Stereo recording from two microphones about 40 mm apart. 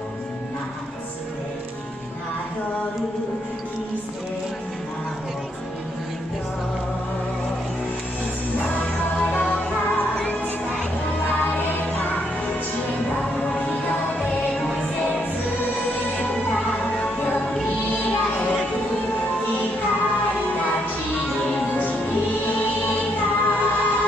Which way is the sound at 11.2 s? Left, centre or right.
Left.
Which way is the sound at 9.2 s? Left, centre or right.
Left.